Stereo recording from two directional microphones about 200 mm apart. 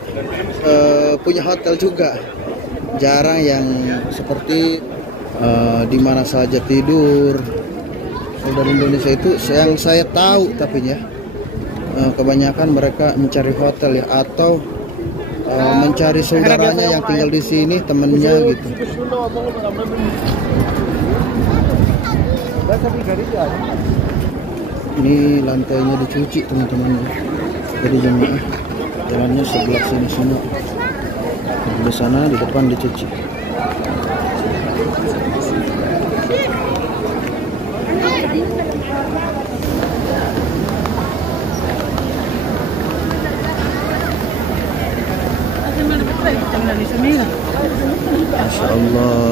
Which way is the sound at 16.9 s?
40° left (ahead or behind).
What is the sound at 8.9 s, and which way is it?
Speech, 50° left (ahead or behind).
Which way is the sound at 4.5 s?
30° left (ahead or behind).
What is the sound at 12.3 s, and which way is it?
Speech, 45° left (ahead or behind).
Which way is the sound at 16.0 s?
40° left (ahead or behind).